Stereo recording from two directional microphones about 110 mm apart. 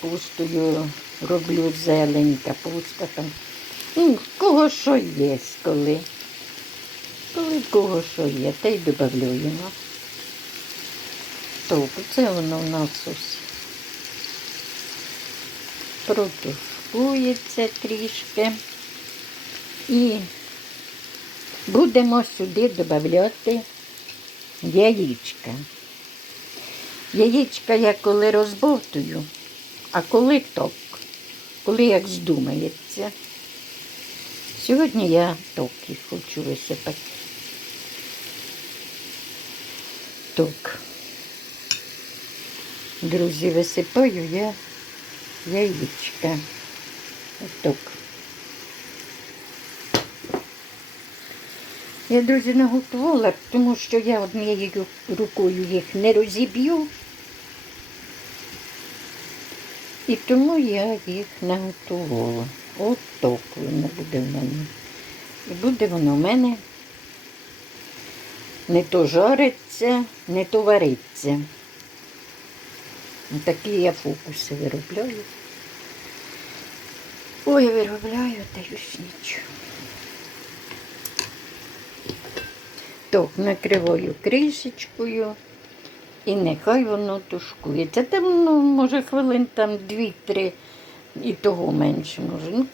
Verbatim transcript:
капустою роблю зелень, капуста там. Ну, в кого що є, коли. Коли в кого що є, те й додаємо. Тобто це воно в нас ось протушкується трішки. І будемо сюди додавати яєчка. Яєчка я коли розбовтую, а коли ток, коли як здумається. Сьогодні я ток їх хочу висипати. Ток. Друзі, висипаю я яєчка. Ток. Я, друзі, наготувала, тому що я однією рукою їх не розіб'ю. І тому я їх наготувала. От так воно буде в мене. І буде воно в мене не то жариться, не то вариться. Такі я фокуси виробляю. Ой, виробляю, та й ж нічого. Так, накриваю кришечкою і нехай воно тушкується. Там, ну, може, хвилин там дві-три і того менше може. Ну,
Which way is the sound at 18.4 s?
Centre (ahead or behind).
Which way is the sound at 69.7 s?
10° left (ahead or behind).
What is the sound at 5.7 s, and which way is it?
Speech, 20° left (ahead or behind).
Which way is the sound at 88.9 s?
Centre (ahead or behind).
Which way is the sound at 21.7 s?
15° left (ahead or behind).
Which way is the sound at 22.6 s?
30° left (ahead or behind).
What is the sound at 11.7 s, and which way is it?
Frying, centre (ahead or behind).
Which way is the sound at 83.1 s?
10° left (ahead or behind).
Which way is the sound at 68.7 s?
5° left (ahead or behind).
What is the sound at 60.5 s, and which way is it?
Speech, 10° left (ahead or behind).